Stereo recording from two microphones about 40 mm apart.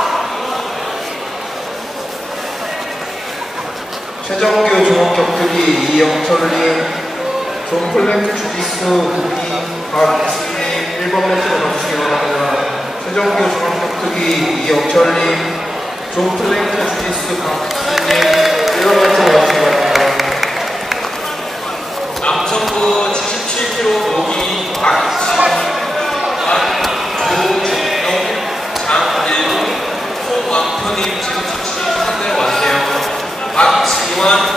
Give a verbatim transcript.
최정규 종합격투기 이영철님, 존플랭크 주짓수 국민 박수님 일 번 매트로 가주시기 바랍니다. 최정규 종합격투기 이영철님, 존플랭크 주짓수 박수님 일 번 매트로 가주시기 바랍니다. 남천부 칠십칠 킬로그램 모기 박지원, 조진용, 장대동, 송왕표님 지금 즉시 상대로 왔어요. 박지원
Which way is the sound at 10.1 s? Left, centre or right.
Centre.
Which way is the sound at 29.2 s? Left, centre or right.
Centre.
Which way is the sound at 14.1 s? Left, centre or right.
Centre.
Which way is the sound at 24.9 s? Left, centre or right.
Centre.